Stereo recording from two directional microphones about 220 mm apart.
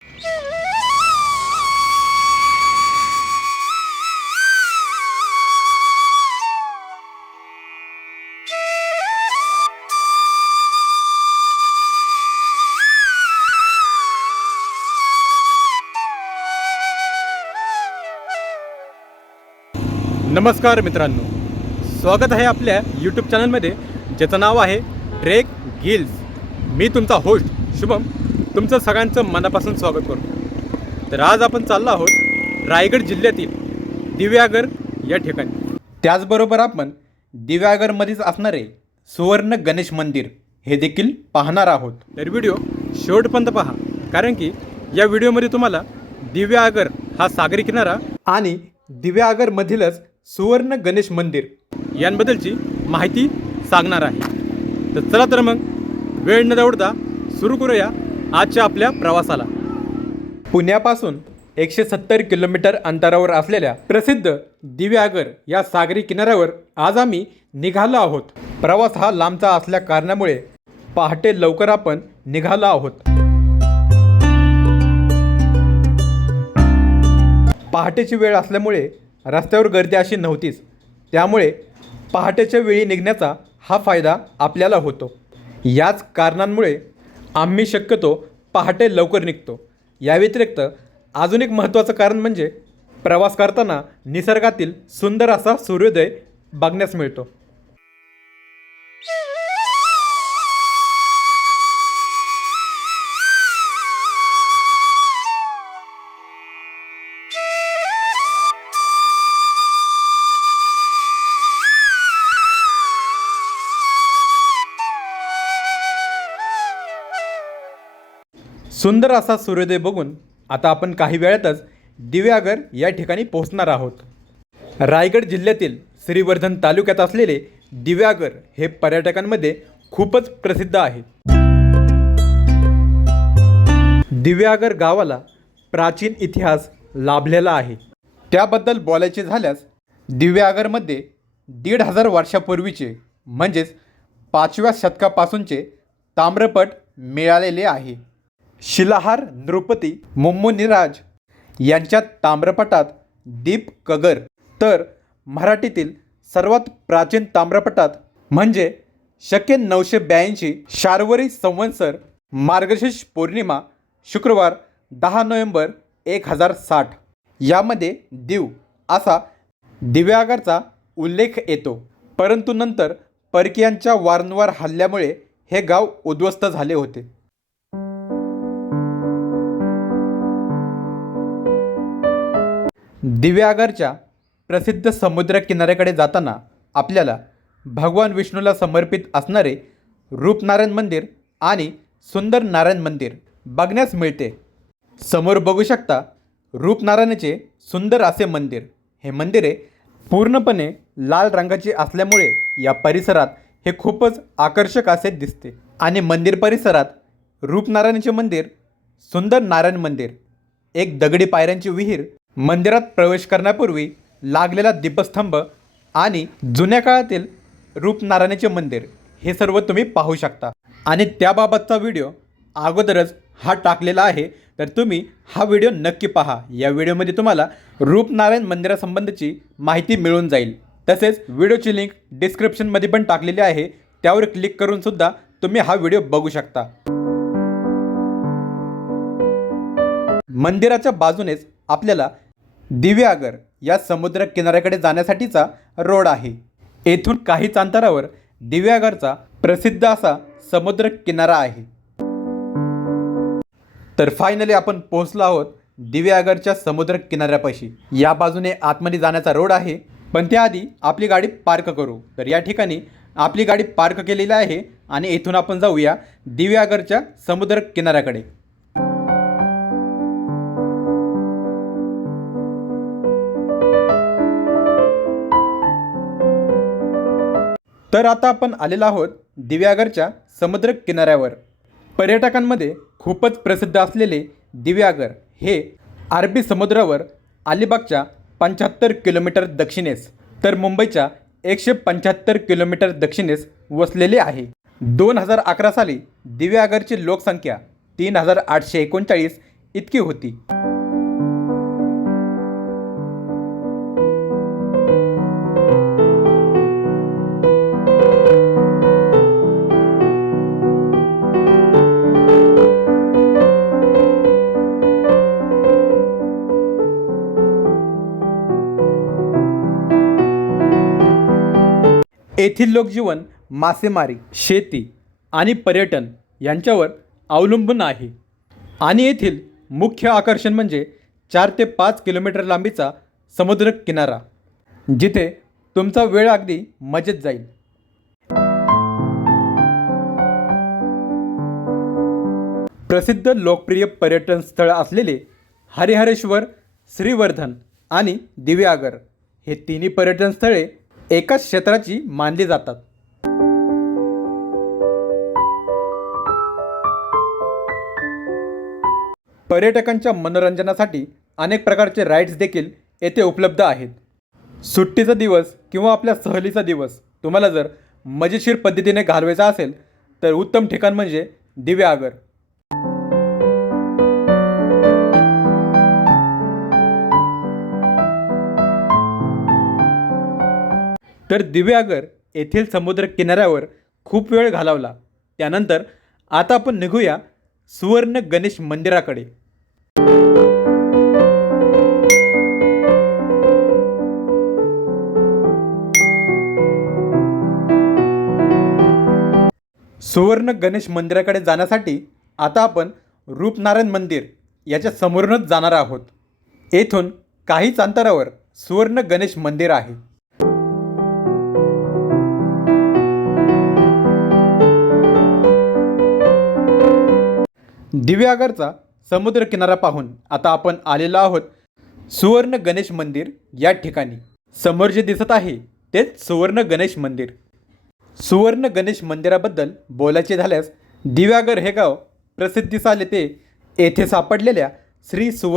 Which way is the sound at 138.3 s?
Centre (ahead or behind).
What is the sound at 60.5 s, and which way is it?
Speech, 5° left (ahead or behind).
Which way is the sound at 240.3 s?
Centre (ahead or behind).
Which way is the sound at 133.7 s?
Centre (ahead or behind).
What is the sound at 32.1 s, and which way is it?
Livestock, 30° left (ahead or behind).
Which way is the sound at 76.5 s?
Centre (ahead or behind).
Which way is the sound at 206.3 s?
Centre (ahead or behind).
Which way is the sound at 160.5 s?
5° left (ahead or behind).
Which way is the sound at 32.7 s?
Centre (ahead or behind).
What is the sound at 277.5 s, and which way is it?
Speech, centre (ahead or behind).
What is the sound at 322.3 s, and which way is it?
Speech, centre (ahead or behind).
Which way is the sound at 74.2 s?
Centre (ahead or behind).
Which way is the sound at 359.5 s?
Centre (ahead or behind).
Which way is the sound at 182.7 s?
5° left (ahead or behind).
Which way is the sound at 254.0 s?
Centre (ahead or behind).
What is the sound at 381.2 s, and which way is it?
A man's voice, 5° left (ahead or behind).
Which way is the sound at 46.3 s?
Centre (ahead or behind).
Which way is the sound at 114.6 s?
Centre (ahead or behind).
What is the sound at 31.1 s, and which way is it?
A man's voice, centre (ahead or behind).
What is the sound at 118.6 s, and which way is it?
A man's voice, centre (ahead or behind).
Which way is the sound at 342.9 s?
10° left (ahead or behind).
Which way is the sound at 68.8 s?
Centre (ahead or behind).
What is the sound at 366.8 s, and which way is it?
A man's voice, 5° right (ahead or behind).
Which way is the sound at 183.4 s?
5° left (ahead or behind).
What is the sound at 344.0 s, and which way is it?
Speech, 10° left (ahead or behind).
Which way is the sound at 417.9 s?
5° left (ahead or behind).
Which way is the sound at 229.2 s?
Centre (ahead or behind).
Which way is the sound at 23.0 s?
Centre (ahead or behind).